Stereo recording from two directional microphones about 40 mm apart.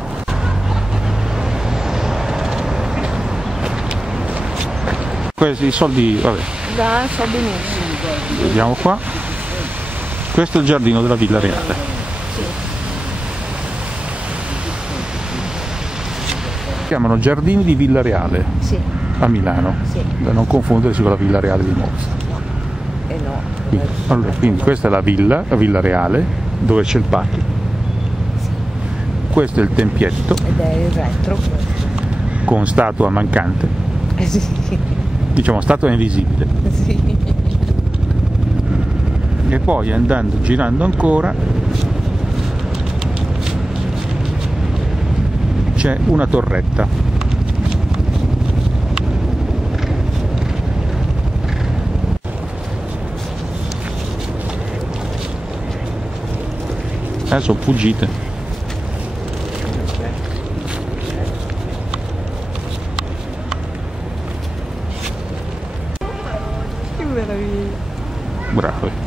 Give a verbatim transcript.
Questi i soldi, vabbè. Da, so benissimo. Vediamo qua. Questo è il giardino della Villa Reale. Sì. Si chiamano Giardini di Villa Reale. Sì. A Milano. Sì. Da non confondersi con la Villa Reale di Mostra. Eh no. Quindi, allora, quindi questa è la villa, la Villa Reale, dove c'è il patio. Sì. Questo è il tempietto. Ed è il retro questo. Con statua mancante. Eh sì. Diciamo statua invisibile. Sì. E poi andando, girando ancora, c'è una torretta. Eh, sono fuggite. Che meraviglia. Bravo.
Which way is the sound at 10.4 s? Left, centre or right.
Right.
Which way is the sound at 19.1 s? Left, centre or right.
Right.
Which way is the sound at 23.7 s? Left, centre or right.
Right.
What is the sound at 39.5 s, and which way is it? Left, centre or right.
Speech, right.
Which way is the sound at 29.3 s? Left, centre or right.
Right.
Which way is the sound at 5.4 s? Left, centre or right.
Right.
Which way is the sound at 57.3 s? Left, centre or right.
Right.